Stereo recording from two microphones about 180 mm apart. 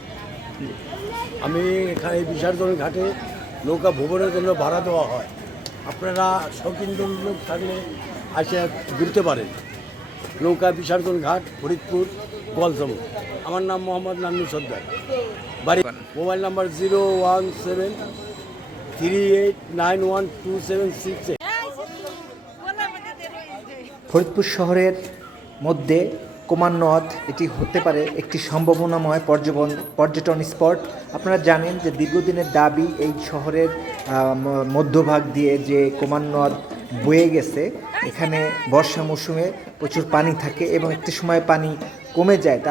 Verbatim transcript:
আমি এখানে বিসর্জন ঘাটে নৌকা ভ্রমণের জন্য ভাড়া দেওয়া হয়, আপনারা শৌখিন লোক থাকলে আসে ঘুরতে পারেন। নৌকা বিসর্জন ঘাট, ফরিদপুর, গোয়ালসমুখ। আমার নাম মোহাম্মদ নান্নু সর্দার, বাড়ি mobile number zero one seven three eight nine one two seven six eight. Faridpur শহরের মধ্যে কুমার নদ এটি হতে পারে একটি সম্ভাবনাময় পর্যটন পর্যটন স্পট। আপনারা জানেন যে দীর্ঘদিনের দাবি এই শহরের মধ্যভাগ দিয়ে যে কুমার নদ বয়ে গেছে, এখানে বর্ষা মৌসুমে প্রচুর পানি থাকে এবং একটি সময় পানি কমে যায়।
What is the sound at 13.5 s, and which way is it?
Speech, 10° left (ahead or behind).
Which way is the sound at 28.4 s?
Centre (ahead or behind).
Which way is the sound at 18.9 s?
5° left (ahead or behind).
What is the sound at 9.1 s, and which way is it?
Speech, 5° left (ahead or behind).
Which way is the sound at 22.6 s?
35° left (ahead or behind).